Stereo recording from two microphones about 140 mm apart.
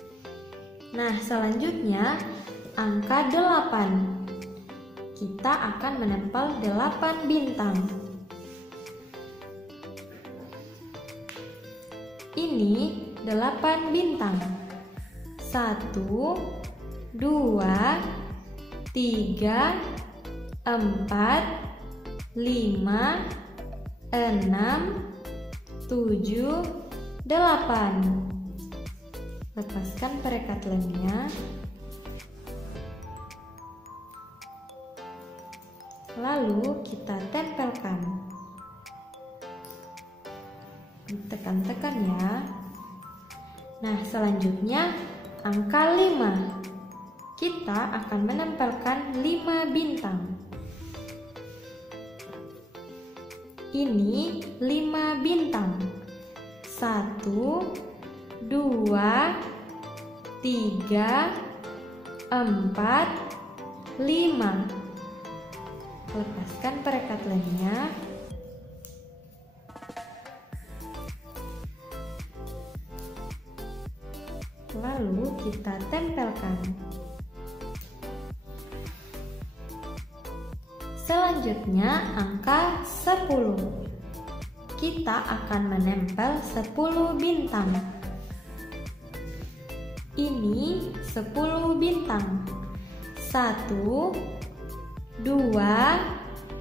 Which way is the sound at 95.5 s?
25° left (ahead or behind).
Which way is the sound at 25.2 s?
Centre (ahead or behind).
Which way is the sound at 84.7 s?
25° left (ahead or behind).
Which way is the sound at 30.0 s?
25° left (ahead or behind).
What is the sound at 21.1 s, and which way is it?
A woman's voice, 25° left (ahead or behind).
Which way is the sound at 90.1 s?
30° left (ahead or behind).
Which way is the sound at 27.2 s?
25° left (ahead or behind).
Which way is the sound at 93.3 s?
25° left (ahead or behind).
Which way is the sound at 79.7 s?
Centre (ahead or behind).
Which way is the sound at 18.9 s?
25° left (ahead or behind).